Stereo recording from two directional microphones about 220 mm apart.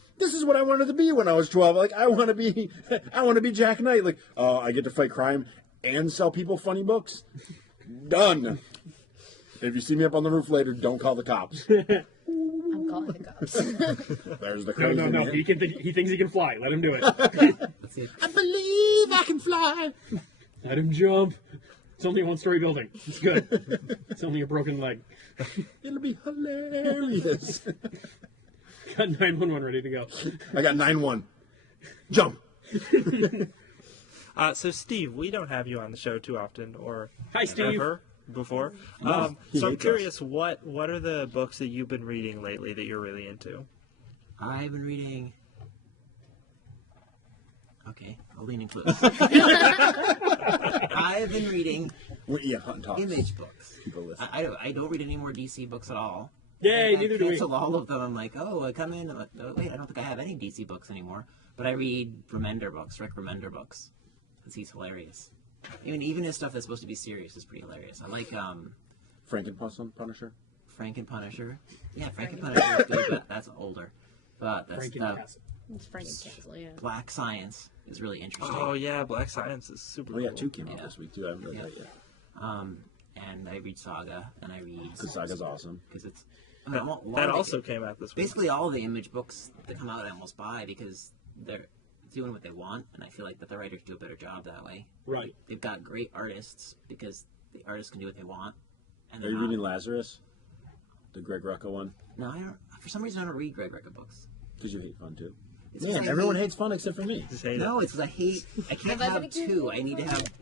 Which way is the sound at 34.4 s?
30° left (ahead or behind).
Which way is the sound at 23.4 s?
20° right (ahead or behind).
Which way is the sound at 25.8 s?
25° right (ahead or behind).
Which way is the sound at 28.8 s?
60° right (ahead or behind).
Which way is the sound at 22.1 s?
55° right (ahead or behind).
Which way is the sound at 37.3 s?
65° right (ahead or behind).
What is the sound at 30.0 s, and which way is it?
Speech, 25° right (ahead or behind).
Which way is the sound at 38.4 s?
25° left (ahead or behind).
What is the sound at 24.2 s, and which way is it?
A man's voice, 60° right (ahead or behind).